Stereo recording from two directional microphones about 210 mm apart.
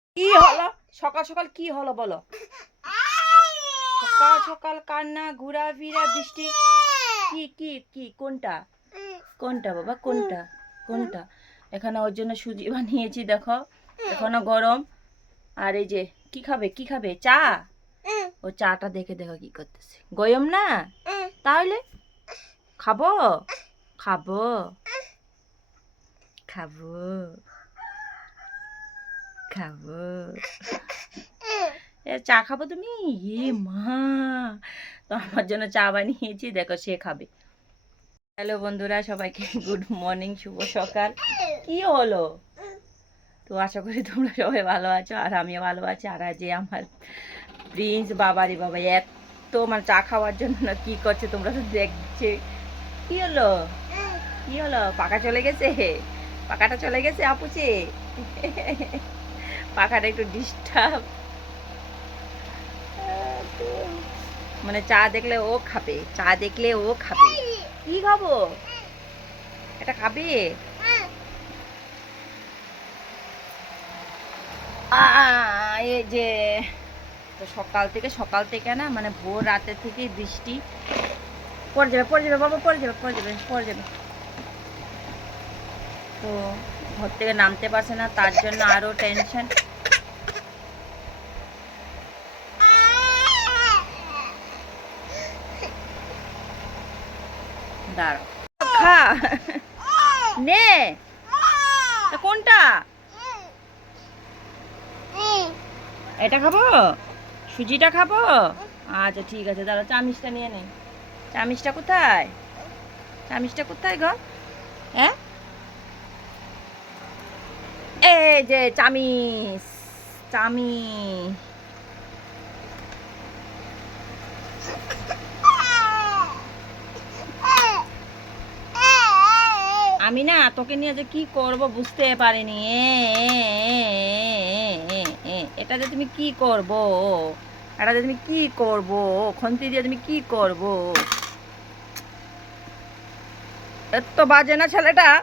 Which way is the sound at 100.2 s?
5° right (ahead or behind).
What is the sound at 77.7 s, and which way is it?
Speech, centre (ahead or behind).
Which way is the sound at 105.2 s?
20° right (ahead or behind).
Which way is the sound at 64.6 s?
5° right (ahead or behind).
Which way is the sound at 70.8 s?
25° right (ahead or behind).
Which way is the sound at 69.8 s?
5° right (ahead or behind).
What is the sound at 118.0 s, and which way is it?
Speech, 15° right (ahead or behind).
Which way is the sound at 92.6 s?
45° right (ahead or behind).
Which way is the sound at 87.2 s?
5° right (ahead or behind).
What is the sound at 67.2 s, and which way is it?
A child's voice, 35° right (ahead or behind).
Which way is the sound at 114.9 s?
20° right (ahead or behind).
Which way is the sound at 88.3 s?
55° right (ahead or behind).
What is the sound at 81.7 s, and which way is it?
Speech, 15° right (ahead or behind).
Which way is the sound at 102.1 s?
20° right (ahead or behind).